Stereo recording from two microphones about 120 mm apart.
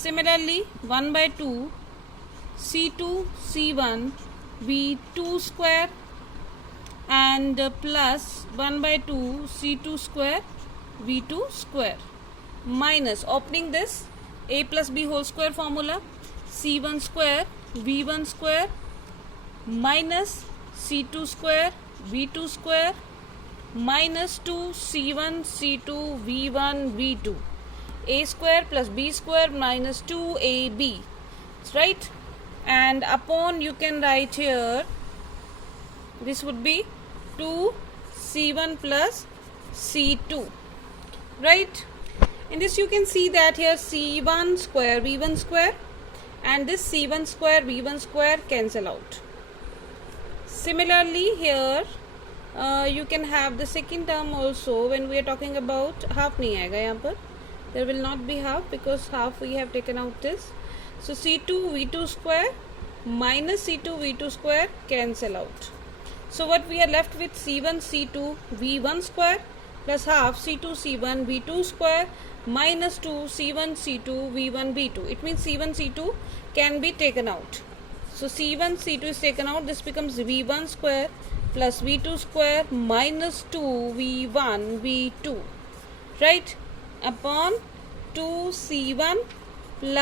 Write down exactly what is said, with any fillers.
Similarly, one by two C two C one be two square and plus one by two C two square V two square minus, opening this A plus B whole square formula, C one square V one square minus C two square V two square minus two C one C two V one V two, A square plus B square minus two A B, right? And upon, you can write here, this would be two C one plus C two, right? In this you can see that here C one square V one square and this C one square V one square cancel out. Similarly here uh, you can have the second term also. When we are talking about half nahi aayega yahan par, there will not be half because half we have taken out this. So C two V two square minus C two V two square cancel out. So what we are left with, C one C two V one square plus half C two C one V two square minus two C one C two V one V two. It means C one C two can be taken out. So C one C two is taken out. This becomes V one square plus V two square minus two V one V two, right? Upon two C one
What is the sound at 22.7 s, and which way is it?
A woman's voice, 20° right (ahead or behind).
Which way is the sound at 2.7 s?
15° right (ahead or behind).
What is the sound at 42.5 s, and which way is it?
A woman's voice, 25° right (ahead or behind).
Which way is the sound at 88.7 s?
35° right (ahead or behind).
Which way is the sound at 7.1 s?
20° right (ahead or behind).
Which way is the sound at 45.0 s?
20° right (ahead or behind).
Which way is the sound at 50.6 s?
25° right (ahead or behind).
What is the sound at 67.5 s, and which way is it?
A woman's voice, 25° right (ahead or behind).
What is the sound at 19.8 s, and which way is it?
Speech, 20° right (ahead or behind).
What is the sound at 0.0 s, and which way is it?
A woman's voice, 20° right (ahead or behind).